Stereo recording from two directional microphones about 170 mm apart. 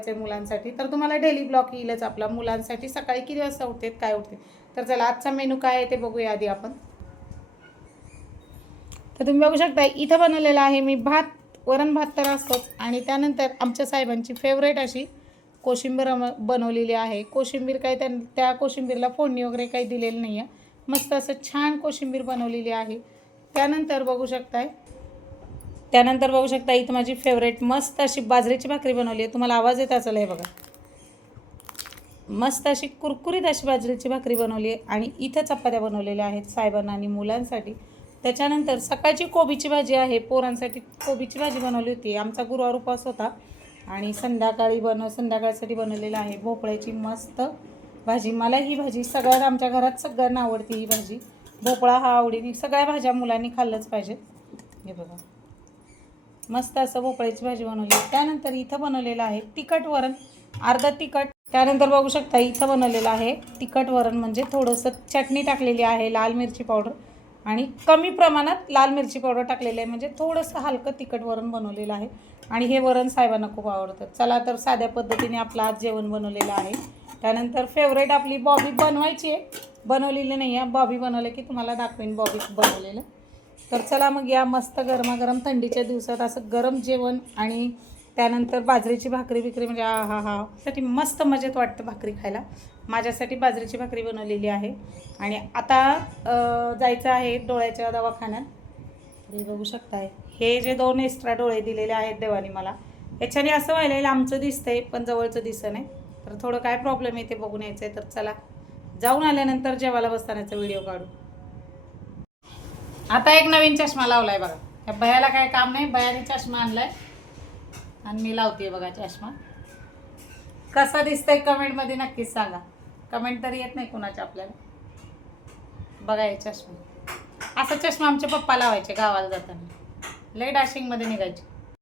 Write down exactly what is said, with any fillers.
मुलांसाठी, तर तुम्हाला डेली ब्लॉग येईलच आपला मुलांसाठी. सकाळी किती वाजता उठते काय उठते, तर चला आजचा मेनू काय आहे ते बघूया आधी आपण. तर तुम्ही बघू शकता इथं बनवलेलं आहे मी भात, वरण भात तर असतोच, आणि त्यानंतर आमच्या साहेबांची फेवरेट अशी कोशिंबीर बनवलेली आहे. कोशिंबीर काय त्या त्या कोशिंबीरला फोडणी वगैरे काही दिलेलं नाही आहे, मस्त असं छान कोशिंबीर बनवलेली आहे. त्यानंतर बघू शकताय त्यानंतर बघू शकता इथं माझी फेवरेट मस्त अशी बाजरीची भाकरी बनवली आहे. तुम्हाला आवाज येत असेल हे बघा, मस्त अशी कुरकुरीत अशी बाजरीची भाकरी बनवली आहे. आणि इथं चपात्या बनवलेल्या आहेत साहेबांना आणि मुलांसाठी. त्याच्यानंतर सकाळची कोबीची भाजी आहे, पोरांसाठी कोबीची भाजी बनवली होती. आमचा गुरुवार उपवास होता आणि संध्याकाळी बनव संध्याकाळसाठी बनवलेलं आहे भोपळ्याची मस्त भाजी. मला ही भाजी सगळ्यात आमच्या घरात सगळ्यांना आवडते ही भाजी. भोपळा हा आवडीने सगळ्या भाज्या मुलांनी खाल्लंच पाहिजे. हे बघा मस्त असं भोपळ्याची भाजी बनवली. त्यानंतर इथं बनवलेलं आहे तिखट वरण, अर्धा तिखट. त्यानंतर बघू शकता इथं बनवलेलं आहे तिखट वरण, म्हणजे थोडंसं चटणी टाकलेली आहे, लाल मिरची पावडर आणि कमी प्रमाणात लाल मिरची पावडर टाकलेलं आहे, म्हणजे थोडंसं हलकं तिखट वरण बनवलेलं आहे. आणि हे वरण साहेबांना खूप आवडतं. चला तर साध्या पद्धतीने आपलं आज जेवण बनवलेलं आहे. त्यानंतर फेवरेट आपली बॉबी बनवायची आहे, बनवलेली नाही आहे. बॉबी बनवलं की तुम्हाला दाखवेन बॉबी बनवलेलं. तर चला मग या मस्त गरमागरम थंडीच्या दिवसात असं गरम जेवण आणि त्यानंतर बाजरीची भाकरी बिकरी म्हणजे आ हा हा साठी मस्त मजेत वाटतं भाकरी खायला. माझ्यासाठी बाजरीची भाकरी बनवलेली आहे. आणि आता जायचं आहे डोळ्याच्या दवाखान्यात. हे बघू शकताय हे जे दोन एक्स्ट्रा डोळे दिलेले आहेत देवानी मला, याच्याने असं व्हायला आमचं दिसतंय पण जवळचं दिसत नाही. तर थोडं काय प्रॉब्लेम आहे ते बघून यायचं आहे. तर चला जाऊन आल्यानंतर जेवायला बसतानाचा व्हिडिओ काढू. आता एक नवीन चष्मा लावलाय बघा. या बयाला काय काम नाही, बयाने चष्मा आणलाय आणि मी लावते बघा चष्मा. कसा दिसतंय कमेंटमध्ये नक्कीच सांगा. कमेंट तरी येत नाही कोणाच्या आपल्याला. बघा हे चष्मा, असा चष्मा आमचे पप्पा लावायचे गावाला जाताना, लय डॅशिंगमध्ये निघायचे.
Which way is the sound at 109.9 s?
5° right (ahead or behind).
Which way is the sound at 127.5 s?
5° right (ahead or behind).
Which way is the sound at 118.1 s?
10° right (ahead or behind).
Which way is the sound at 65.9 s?
5° right (ahead or behind).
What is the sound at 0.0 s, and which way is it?
A woman's voice, 20° left (ahead or behind).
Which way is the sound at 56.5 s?
10° right (ahead or behind).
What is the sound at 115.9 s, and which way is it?
A woman's voice, 30° right (ahead or behind).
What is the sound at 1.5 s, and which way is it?
A woman's voice, 5° left (ahead or behind).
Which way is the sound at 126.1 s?
5° right (ahead or behind).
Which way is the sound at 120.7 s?
10° right (ahead or behind).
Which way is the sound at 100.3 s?
Centre (ahead or behind).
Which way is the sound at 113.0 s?
10° right (ahead or behind).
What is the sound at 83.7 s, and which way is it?
Speech, 20° right (ahead or behind).